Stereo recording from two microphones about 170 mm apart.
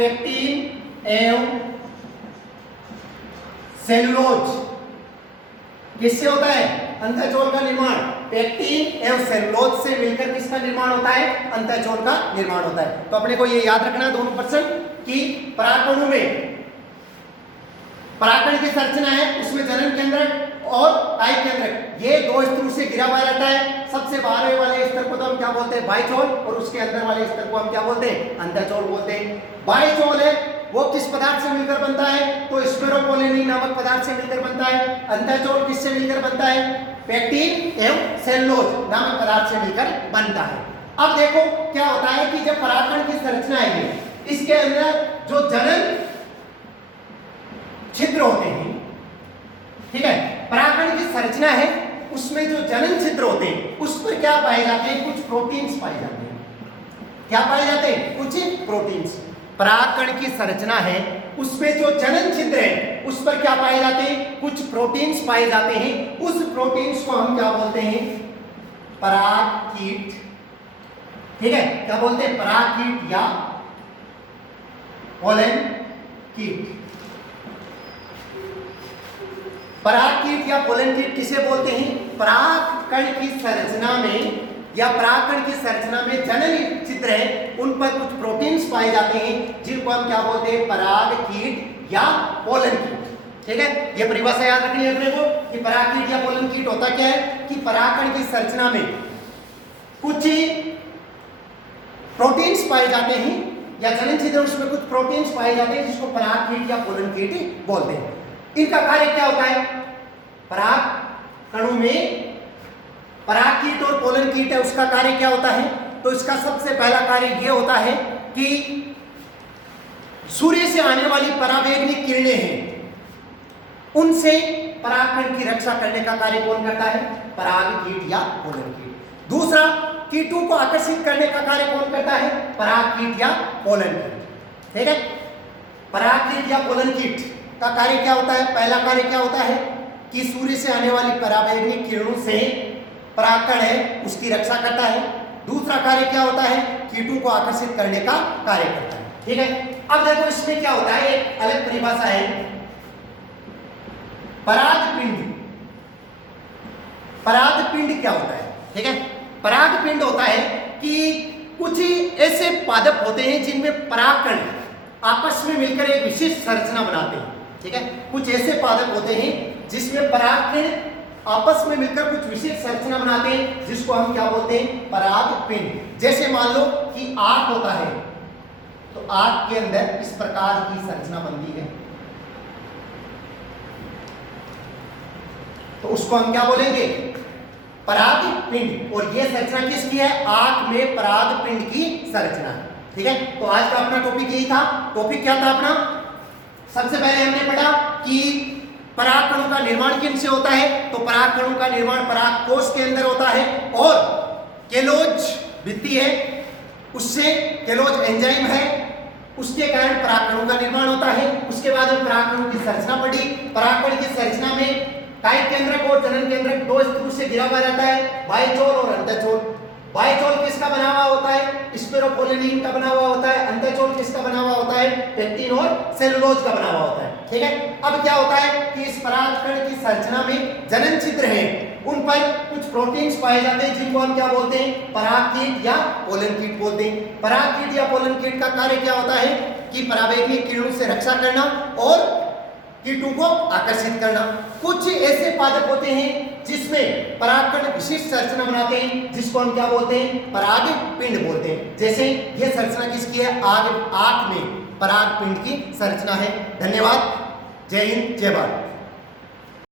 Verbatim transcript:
pectin एवं cellulose किससे होता है? अंतःचोल का निर्माण। पेक्टिन एवं सेलुलोज से मिलकर किसका निर्माण होता है? अंतःचोल का निर्माण होता है। तो अपने को ये याद रखना है दोनों पर्सन कि परागकणों में परागकण की संरचना है, उसमें जनन केंद्रक और टाई केंद्रक, ये दो स्तरों से घिरा हुआ रहता है। सबसे बाहर वाले स्तर को तो हम क्या बोलते हैं? बाह्यचोल, और उसके अंदर वाले स्तर को हम क्या बोलते हैं? अंतःचोल बोलते हैं। बाह्यचोल है वो किस पदार्थ से मिलकर बनता है? तो स्पेरोपोलिन नामक पदार्थ से मिलकर बनता है। अंतःचोल किससे मिलकर बनता है? पेक्टिन एवं सेलुलोज नामक पदार्थ से मिलकर बनता है। अब देखो क्या होता है कि जब परागकण की संरचना है, इसके अंदर जो जनन छिद्र होते हैं, ठीक है, परागकण की संरचना है उसमें जो जनन छिद्र होते हैं उस पर क्या पाए जाते हैं? कुछ प्रोटीन्स पाए जाते हैं। क्या पाए जाते हैं? कुछ प्रोटीन्स। परागकण की संरचना है उसमें जो जनन छिद्र है उस पर क्या पाए जाते हैं? कुछ प्रोटीन्स पाए जाते हैं। उस प्रोटीन्स को हम क्या बोलते हैं? परागकीट। ठीक है, क्या बोलते हैं? परागकीट या पोलन कीट। परागकीट या पोलन कीट किसे बोलते हैं? परागकण की संरचना में या परागकण की संरचना में जनन छिद्र है, उन पर कुछ प्रोटीन्स पाए जाते हैं जिनको हम क्या बोलते हैं? परागकीट या पोलन कीट। ठीक है, ये परिभाषा याद रखनी है अपने को कि परागकीट या पोलन कीट होता क्या है कि परागकण की संरचना में कुछ प्रोटीन्स पाए जाते हैं या जनन छिद्र उसमें कुछ प्रोटीन्स पाए जाते हैं जिसको परागकीट या पोलन कीट बोलते हैं। इनका कार्य क्या होता है? परागकणों में परागकीट और पोलन कीट है, उसका कार्य क्या होता है? तो इसका सबसे पहला कार्य यह होता है कि सूर्य से आने वाली परावैंगनिक किरणें हैं, उनसे परागकण की रक्षा करने का कार्य कौन करता है? परागकीट या पोलन कीट। दूसरा, कीटों को आकर्षित करने का कार्य कौन करता है? परागकीट या पोलन कीट। ठीक है, परागकीट या पोलन कीट का कार्य क्या होता है? पहला कार्य क्या होता है कि सूर्य से आने वाली परावैंगनिक किरणों से परागकण है उसकी रक्षा करता है। दूसरा कार्य क्या होता है? कीटों को आकर्षित करने का कार्य करता है। ठीक है, अब देखो इसमें क्या होता है, एक अलग परिभाषा है परागपिंड। परागपिंड क्या होता है? ठीक है, परागपिंड होता है कि कुछ ऐसे पादप होते हैं जिनमें परागकण आपस में मिलकर एक विशिष्ट संरचना बनाते हैं। ठीक है, कुछ ऐसे पादप होते हैं जिसमें परागकण आपस में मिलकर कुछ विशिष्ट संरचना बनाते हैं जिसको हम क्या बोलते हैं? परागपिंड। जैसे मान लो कि आग होता है तो आग के अंदर इस प्रकार की संरचना बनती है, तो उसको हम क्या बोलेंगे? परागपिंड। और यह संरचना किसकी है? आग में परागपिंड की संरचना है। ठीक है, तो आज का अपना टॉपिक यही था। टॉपिक क्या था अपना? सबसे पहले हमने पढ़ा कि परागकणों का निर्माण किनसे होता है? तो परागकणों का निर्माण परागकोश के अंदर होता है और केलोज भित्ति है, उससे केलोज एंजाइम है, उसके कारण परागकणों का निर्माण होता है। उसके बाद हम परागकणों की संरचना पढ़ी। परागकण की संरचना में टाई केंद्रक और जनन केंद्रक दो स्तरों से घिरा हुआ रहता है, बाह्यचोल और अंतःचोल। बाह्यचोल किसका बना हुआ होता है? स्पेरोपोलिन का बना हुआ होता है। अंतःचोल किसका बना हुआ होता है? पेक्टिन और सेलुलोज का बना हुआ होता है। ठीक है, अब क्या होता है कि इस परागकण की संरचना में जनन छिद्र हैं, उन पर कुछ प्रोटीन्स पाए जाते हैं जिनको हम क्या बोलते हैं? परागकीट या पोलन कीट बोलते हैं। परागकीट या पोलन कीट का कार्य क्या होता है कि परावैंगनिक किरणों से रक्षा करना और कीटों को आकर्षित करना। कुछ ऐसे पादप होते हैं जिसमें परागकण विशिष्ट संरचना बनाते हैं जिसको हम क्या बोलते हैं? परागपिंड बोलते हैं। जैसे यह संरचना किसकी है? आग आग में परागपिंड की संरचना है। धन्यवाद। जय हिंद, जय भारत।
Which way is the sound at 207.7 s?
20° left (ahead or behind).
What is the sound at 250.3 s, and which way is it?
A woman's voice, 20° left (ahead or behind).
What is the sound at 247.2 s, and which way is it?
A woman's voice, 20° left (ahead or behind).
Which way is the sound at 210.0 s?
20° left (ahead or behind).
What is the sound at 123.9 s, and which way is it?
A woman's voice, 15° left (ahead or behind).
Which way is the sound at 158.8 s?
Centre (ahead or behind).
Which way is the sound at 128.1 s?
20° left (ahead or behind).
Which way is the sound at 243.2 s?
20° left (ahead or behind).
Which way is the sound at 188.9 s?
15° left (ahead or behind).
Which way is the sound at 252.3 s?
20° left (ahead or behind).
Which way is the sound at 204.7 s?
Centre (ahead or behind).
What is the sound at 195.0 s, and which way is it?
A man's voice, 10° left (ahead or behind).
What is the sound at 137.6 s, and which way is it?
A woman's voice, 15° left (ahead or behind).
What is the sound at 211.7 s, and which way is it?
A man's voice, 5° left (ahead or behind).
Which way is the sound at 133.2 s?
10° left (ahead or behind).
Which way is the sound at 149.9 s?
10° left (ahead or behind).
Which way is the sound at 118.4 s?
10° left (ahead or behind).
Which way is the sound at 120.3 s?
5° left (ahead or behind).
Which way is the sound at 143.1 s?
20° left (ahead or behind).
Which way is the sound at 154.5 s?
10° left (ahead or behind).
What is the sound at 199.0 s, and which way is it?
A man's voice, 10° left (ahead or behind).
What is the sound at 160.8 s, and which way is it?
A woman's voice, 10° left (ahead or behind).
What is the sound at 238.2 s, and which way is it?
A woman's voice, 20° left (ahead or behind).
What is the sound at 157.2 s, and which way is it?
A woman's voice, 15° left (ahead or behind).